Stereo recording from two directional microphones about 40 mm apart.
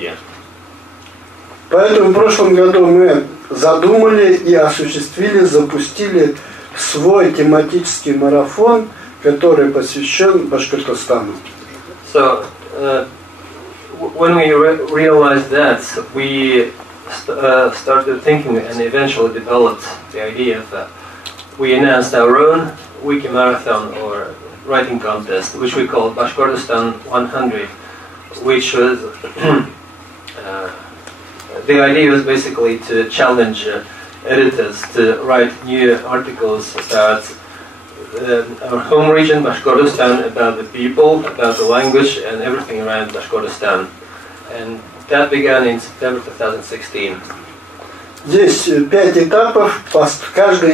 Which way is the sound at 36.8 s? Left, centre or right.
Right.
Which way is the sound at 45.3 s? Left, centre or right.
Centre.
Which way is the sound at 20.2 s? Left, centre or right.
Centre.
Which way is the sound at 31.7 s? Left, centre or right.
Centre.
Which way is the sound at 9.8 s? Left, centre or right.
Right.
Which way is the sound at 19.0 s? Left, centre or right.
Right.